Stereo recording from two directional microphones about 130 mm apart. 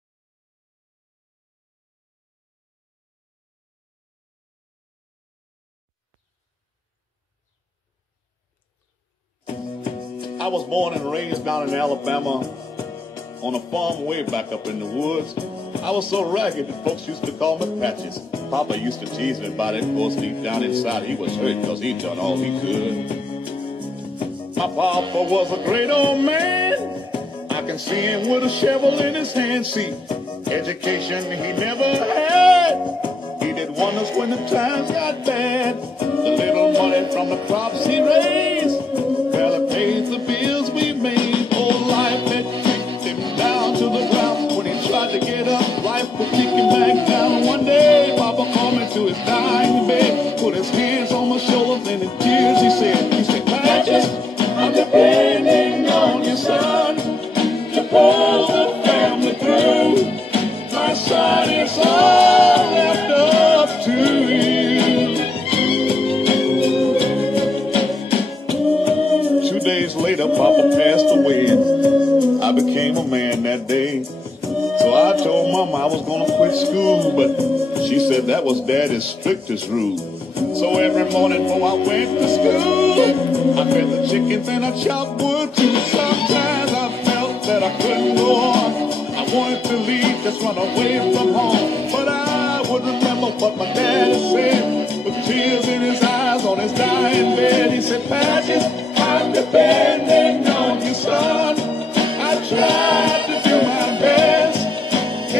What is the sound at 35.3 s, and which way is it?
Music, 15° right (ahead or behind).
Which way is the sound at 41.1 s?
40° left (ahead or behind).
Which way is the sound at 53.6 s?
Centre (ahead or behind).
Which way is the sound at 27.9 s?
30° right (ahead or behind).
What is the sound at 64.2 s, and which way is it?
Music, 5° right (ahead or behind).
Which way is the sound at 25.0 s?
40° right (ahead or behind).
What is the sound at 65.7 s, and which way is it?
Music, 45° left (ahead or behind).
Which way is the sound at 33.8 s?
30° right (ahead or behind).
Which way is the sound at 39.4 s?
10° right (ahead or behind).